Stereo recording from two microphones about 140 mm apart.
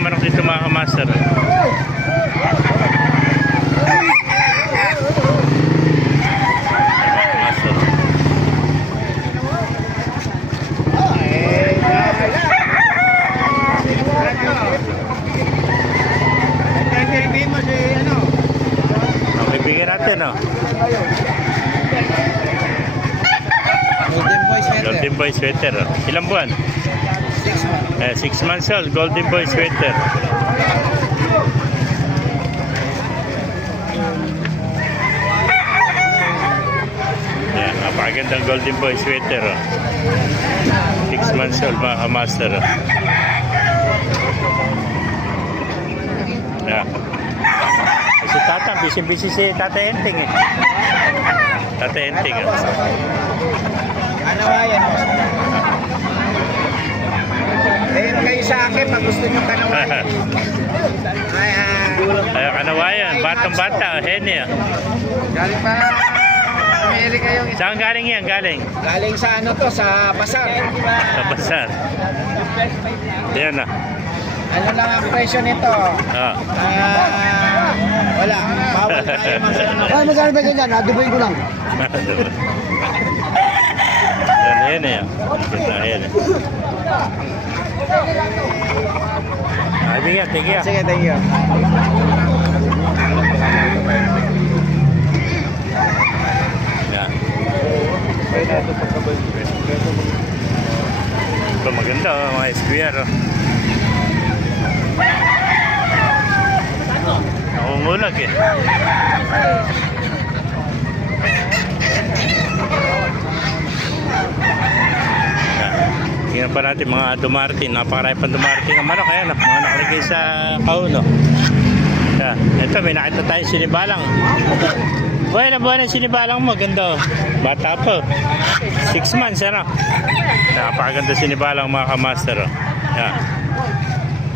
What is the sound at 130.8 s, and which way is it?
Speech, 15° right (ahead or behind).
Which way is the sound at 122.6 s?
25° right (ahead or behind).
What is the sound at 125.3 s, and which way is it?
Speech, 35° right (ahead or behind).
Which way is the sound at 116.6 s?
30° right (ahead or behind).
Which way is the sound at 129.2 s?
45° right (ahead or behind).